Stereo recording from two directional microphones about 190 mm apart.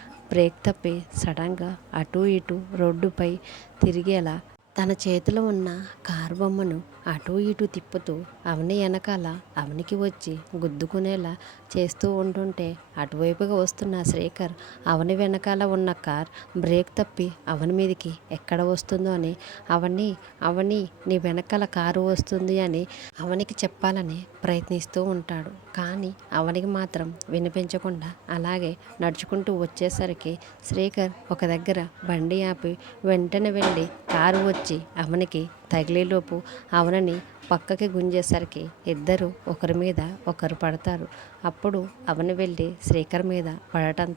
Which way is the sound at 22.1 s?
45° right (ahead or behind).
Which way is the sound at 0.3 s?
45° right (ahead or behind).